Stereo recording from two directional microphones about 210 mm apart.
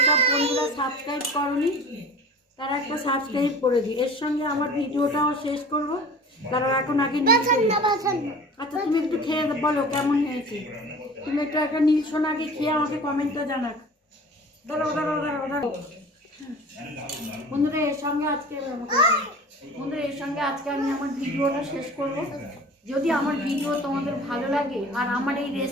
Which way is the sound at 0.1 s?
30° right (ahead or behind).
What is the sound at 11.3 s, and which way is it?
A woman's voice, 20° left (ahead or behind).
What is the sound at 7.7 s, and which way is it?
A child's voice, 20° right (ahead or behind).